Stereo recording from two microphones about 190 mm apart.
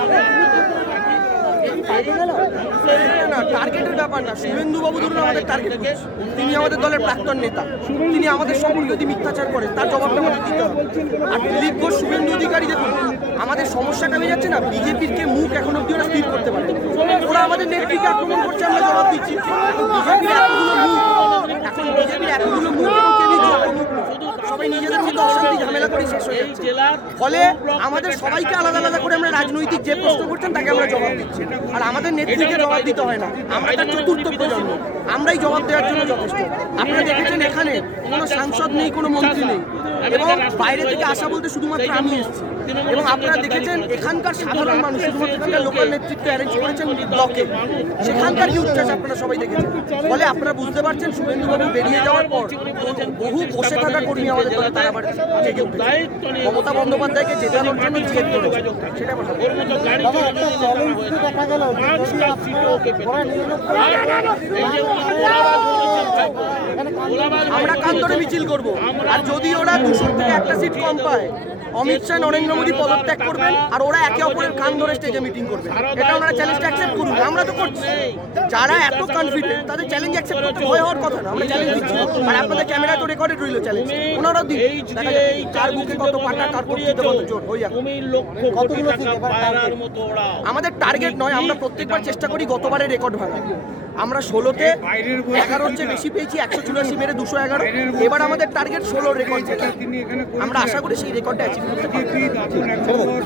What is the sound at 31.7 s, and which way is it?
Speech, centre (ahead or behind).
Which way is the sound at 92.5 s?
Centre (ahead or behind).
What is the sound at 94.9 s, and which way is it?
A man's voice, 50° left (ahead or behind).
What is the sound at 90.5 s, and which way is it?
Speech, centre (ahead or behind).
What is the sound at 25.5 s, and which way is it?
Chatter, 5° right (ahead or behind).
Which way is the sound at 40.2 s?
5° right (ahead or behind).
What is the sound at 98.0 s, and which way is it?
Speech, 5° right (ahead or behind).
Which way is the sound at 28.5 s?
Centre (ahead or behind).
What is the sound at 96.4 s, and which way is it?
Speech, 5° right (ahead or behind).